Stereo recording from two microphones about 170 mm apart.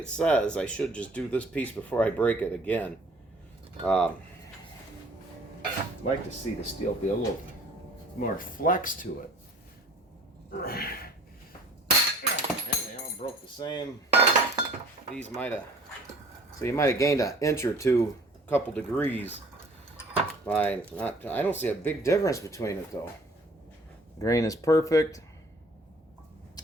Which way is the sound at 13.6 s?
25° left (ahead or behind).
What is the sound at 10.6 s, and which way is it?
Speech, 60° left (ahead or behind).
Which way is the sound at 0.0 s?
5° left (ahead or behind).